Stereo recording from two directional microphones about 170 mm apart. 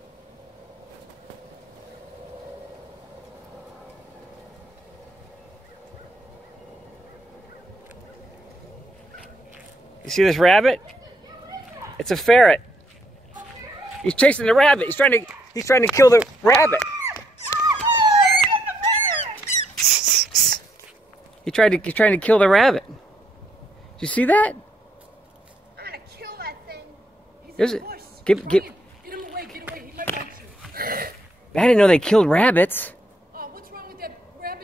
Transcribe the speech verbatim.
You see this rabbit? It's a ferret. He's chasing the rabbit. He's trying to he's trying to kill the rabbit. He tried to he's trying to kill the rabbit. Did you see that? I'm gonna kill that thing. He's in the bush. Get, get, get him away, get away. He might bite you. I didn't know they killed rabbits.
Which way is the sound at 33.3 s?
60° right (ahead or behind).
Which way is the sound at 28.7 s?
60° right (ahead or behind).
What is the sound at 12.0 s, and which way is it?
Speech, centre (ahead or behind).